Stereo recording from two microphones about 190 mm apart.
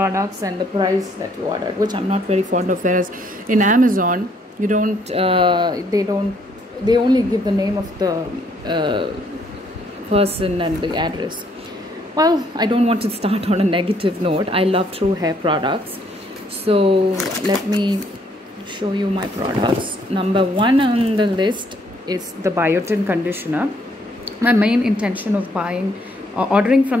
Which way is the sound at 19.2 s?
25° right (ahead or behind).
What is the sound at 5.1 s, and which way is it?
A woman's voice, 30° right (ahead or behind).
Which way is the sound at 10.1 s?
30° right (ahead or behind).